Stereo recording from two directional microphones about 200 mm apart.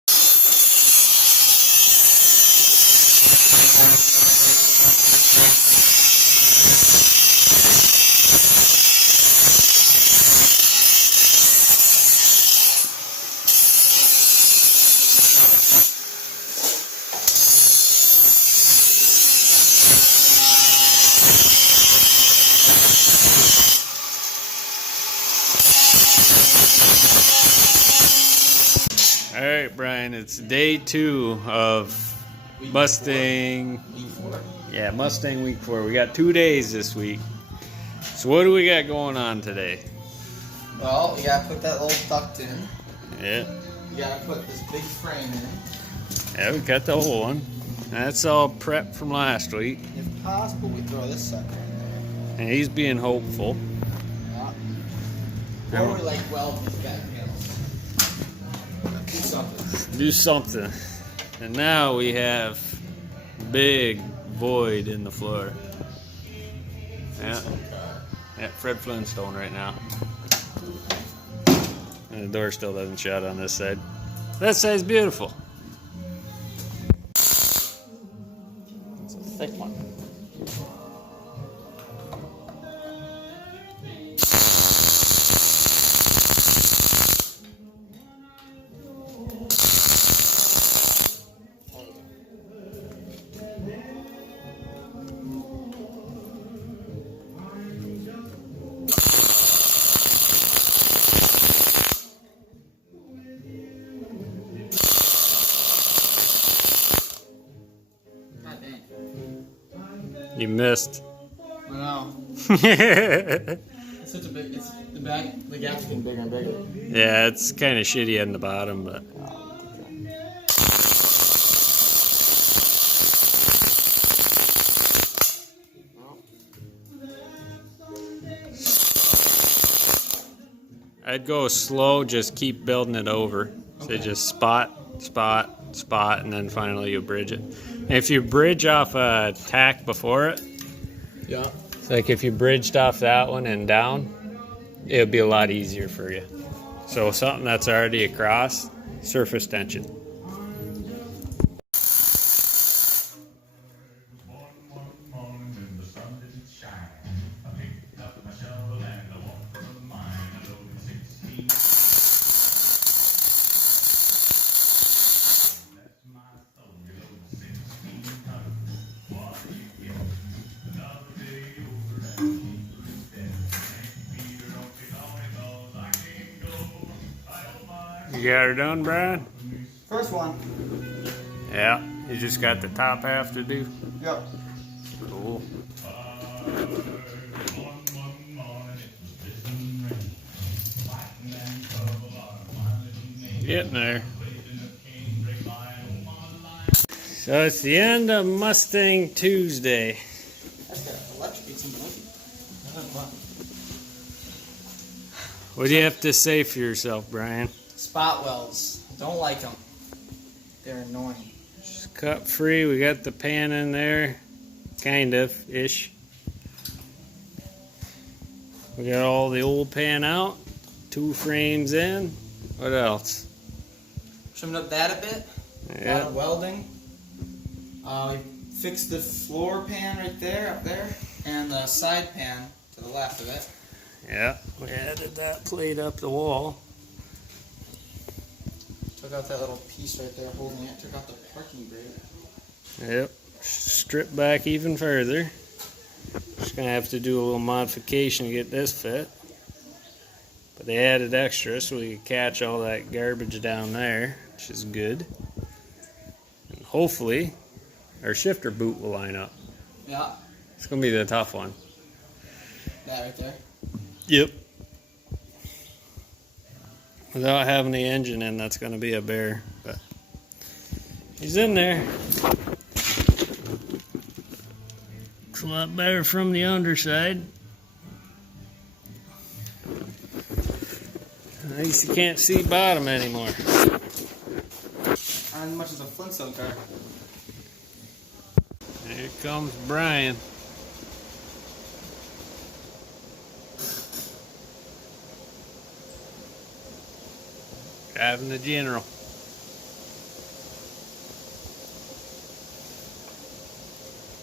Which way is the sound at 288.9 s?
Centre (ahead or behind).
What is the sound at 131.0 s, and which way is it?
Speech, centre (ahead or behind).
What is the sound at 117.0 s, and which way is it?
Speech, centre (ahead or behind).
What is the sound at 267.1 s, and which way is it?
Speech, 5° right (ahead or behind).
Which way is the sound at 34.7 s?
15° right (ahead or behind).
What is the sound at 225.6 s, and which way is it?
Speech, 15° left (ahead or behind).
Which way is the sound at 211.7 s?
5° left (ahead or behind).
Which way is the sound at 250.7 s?
5° left (ahead or behind).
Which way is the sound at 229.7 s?
40° left (ahead or behind).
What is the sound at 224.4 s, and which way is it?
Speech, 5° left (ahead or behind).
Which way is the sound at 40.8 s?
10° left (ahead or behind).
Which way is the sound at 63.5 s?
5° left (ahead or behind).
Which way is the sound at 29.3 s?
Centre (ahead or behind).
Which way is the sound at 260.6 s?
5° left (ahead or behind).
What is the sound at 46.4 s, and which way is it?
Speech, 5° right (ahead or behind).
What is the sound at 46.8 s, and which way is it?
Speech, 5° right (ahead or behind).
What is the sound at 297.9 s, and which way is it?
Speech, 5° right (ahead or behind).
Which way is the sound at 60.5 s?
5° right (ahead or behind).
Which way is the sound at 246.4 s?
Centre (ahead or behind).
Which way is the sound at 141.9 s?
10° left (ahead or behind).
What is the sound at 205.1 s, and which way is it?
A man's voice, centre (ahead or behind).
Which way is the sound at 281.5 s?
10° left (ahead or behind).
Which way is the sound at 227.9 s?
25° left (ahead or behind).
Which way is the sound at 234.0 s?
5° right (ahead or behind).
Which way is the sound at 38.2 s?
Centre (ahead or behind).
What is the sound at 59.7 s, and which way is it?
Speech, 25° right (ahead or behind).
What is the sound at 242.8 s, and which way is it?
Speech, 5° left (ahead or behind).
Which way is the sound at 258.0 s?
10° left (ahead or behind).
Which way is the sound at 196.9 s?
5° right (ahead or behind).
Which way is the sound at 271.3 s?
5° left (ahead or behind).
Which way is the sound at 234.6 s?
20° right (ahead or behind).